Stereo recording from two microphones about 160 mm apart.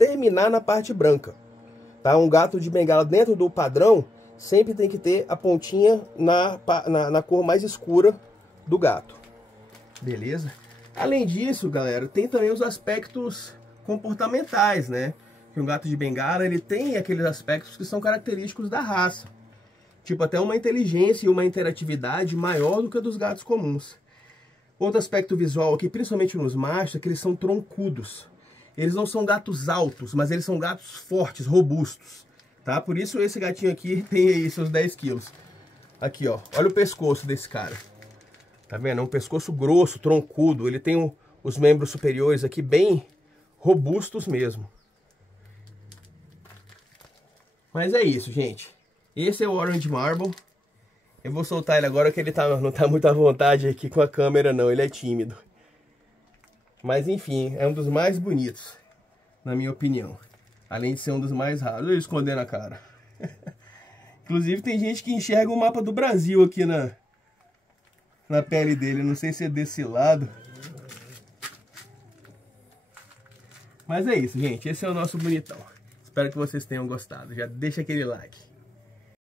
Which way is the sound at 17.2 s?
25° left (ahead or behind).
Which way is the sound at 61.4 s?
25° left (ahead or behind).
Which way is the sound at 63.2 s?
5° left (ahead or behind).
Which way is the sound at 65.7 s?
Centre (ahead or behind).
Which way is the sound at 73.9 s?
Centre (ahead or behind).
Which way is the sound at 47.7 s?
15° left (ahead or behind).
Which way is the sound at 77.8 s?
25° left (ahead or behind).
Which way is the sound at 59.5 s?
15° left (ahead or behind).